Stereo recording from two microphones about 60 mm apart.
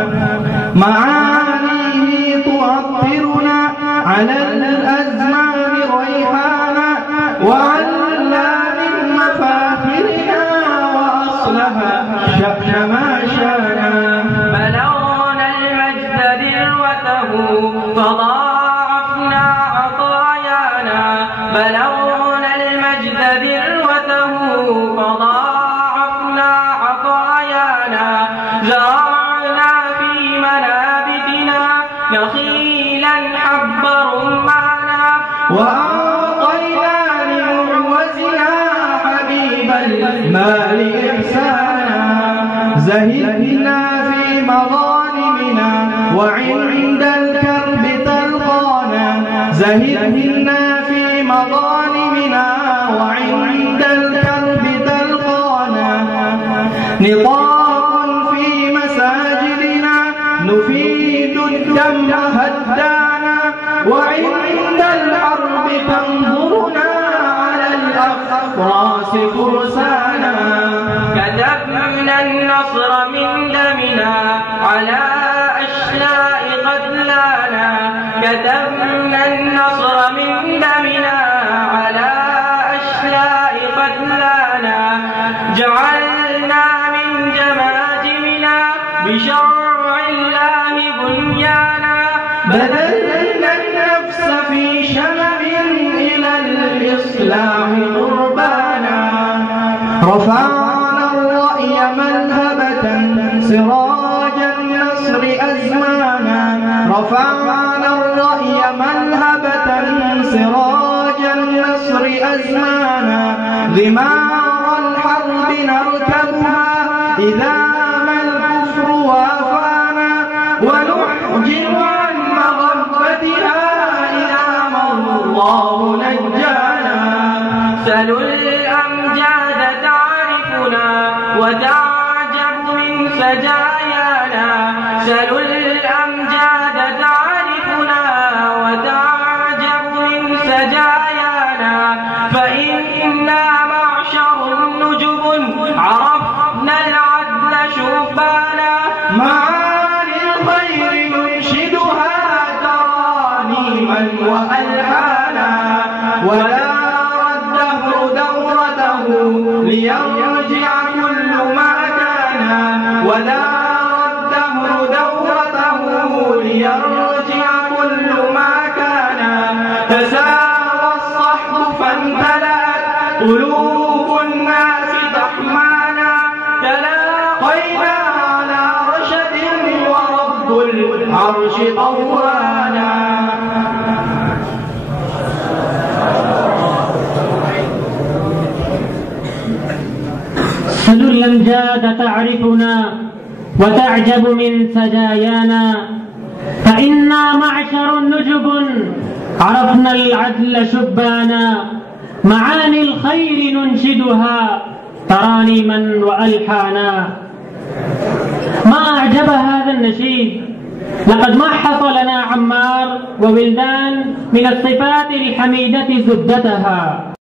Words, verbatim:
معانيه تعطرنا على الأزمان ريحانا وعلى من مفاخرنا وأصلح شأن ما شانا بلغنا المجد ذروته فضاعفنا عطايانا بلغنا المجد ذروته فضاعفنا عطايانا زرعنا في منابتنا نخيلا حب رمانا وأعطينا لمعوزنا حبيب المال إحسانا زهدنا في مظالمنا وعند الكرب تلقانا زهدنا في مظالمنا وعند الكرب تلقانا نطاق في مساجدنا نفيد الدم هدانا وعند الحرب تنظرنا على الأفراس فرسانا كتبنا النصر من دمنا على أشلاء قتلانا كتبنا النصر من دمنا على أشلاء قتلانا جعلنا من جماجمنا بشرع الله بنيانا بذلنا النفس في شمم إلى الإصلاح قربانا رفعنا الرأي مذهبة سراج النصر أزمانا رفعنا الرأي مذهبة سراج النصر أزمانا غمار الحرب نركبها إذا ما الكفر وافانا ونحجر عن مغبتها إذا ما الله نجانا سلوا الأمجاد تعرفنا وتعجب من سجايانا سلوا الأمجاد تعرفنا وتعجب من سجايانا فإنا معشر نجب عرفنا العدل شوفانا معاني الخير ننشدها ترانيما وألحانا ودار الدهر دورته ليرجع كل ما كان ودار الدهر دورته ليرجع كل ما كان تساوى الصحب فامتلأت قلوب الناس تحمانا تلاقينا على رشد ورب العرش طوانا سلوا الأمجاد تعرفنا وتعجب من سجايانا فإنا معشر نجب عرفنا العدل شبانا معاني الخير ننشدها ترانيما وألحانا ما أعجب هذا النشيد لقد محط لنا عمار وولدان من الصفات الحميدة زبدتها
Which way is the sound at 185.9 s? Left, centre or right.
Right.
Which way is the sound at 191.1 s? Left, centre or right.
Right.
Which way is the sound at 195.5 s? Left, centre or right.
Right.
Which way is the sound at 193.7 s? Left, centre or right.
Right.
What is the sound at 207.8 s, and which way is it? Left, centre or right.
Chatter, right.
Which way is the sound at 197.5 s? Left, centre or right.
Right.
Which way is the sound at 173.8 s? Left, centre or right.
Right.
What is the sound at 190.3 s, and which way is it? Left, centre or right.
Chuckle, right.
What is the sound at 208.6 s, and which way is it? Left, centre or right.
A man's voice, right.